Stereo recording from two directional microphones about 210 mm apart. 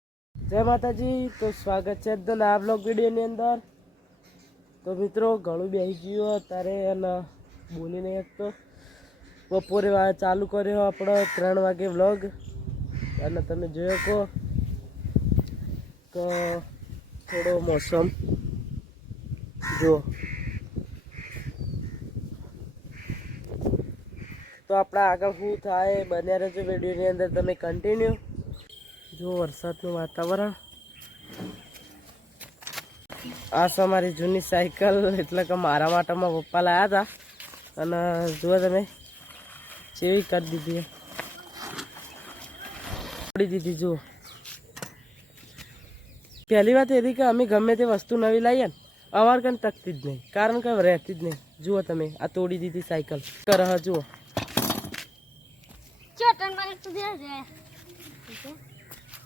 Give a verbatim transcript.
જય માતાજી। તો સ્વાગત છે આજના આ બ્લોગ વિડીયોની અંદર। તો મિત્રો ઘણું બેસી ગયું અત્યારે અને બોલી નહીં શકતો। બપોરે ચાલુ કર્યો આપણો ત્રણ વાગે વ્લોગ અને તમે જોયો કહો તો થોડો મોસમ જો તો આપણા આગળ શું થાય બન્યા રહેજો વિડીયોની અંદર તમે કન્ટિન્યુ। જો વરસાદનું વાતાવરણ આ છે મારી જૂની સાયકલ એટલે કે મારા માટેમાં પપ્પા લાવ્યા હતા અને જુઓ તમે ચેવી કરી દીધી તોડી દીધી। જુઓ પહેલી વાત એવી કે અમે ગમે તે વસ્તુ નવી લાવીએ ને અમારે કંઈ તકતી જ નહીં કારણ કે રહેતી જ નહીં। જુઓ તમે આ તોડી દીધી સાયકલ કરે જુઓ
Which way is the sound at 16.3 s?
35° left (ahead or behind).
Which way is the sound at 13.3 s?
15° left (ahead or behind).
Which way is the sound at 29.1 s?
10° left (ahead or behind).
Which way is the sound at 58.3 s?
5° right (ahead or behind).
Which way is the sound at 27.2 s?
5° left (ahead or behind).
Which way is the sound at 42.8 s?
Centre (ahead or behind).